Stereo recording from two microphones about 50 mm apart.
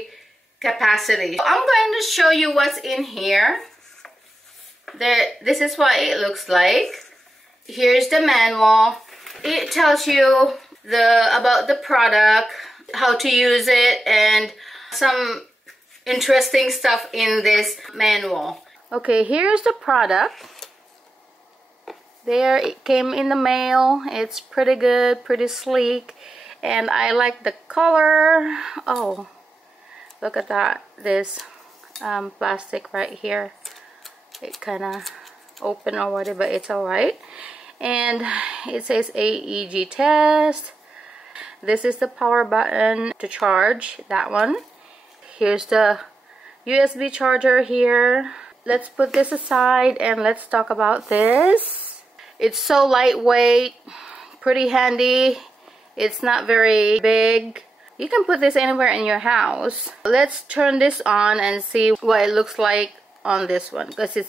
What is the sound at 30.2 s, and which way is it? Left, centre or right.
Speech, centre.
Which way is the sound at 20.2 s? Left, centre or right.
Centre.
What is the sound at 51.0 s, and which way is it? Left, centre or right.
Speech, right.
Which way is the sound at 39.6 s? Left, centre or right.
Right.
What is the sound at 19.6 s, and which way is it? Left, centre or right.
Speech, centre.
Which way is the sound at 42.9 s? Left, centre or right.
Centre.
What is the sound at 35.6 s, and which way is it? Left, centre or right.
Speech, centre.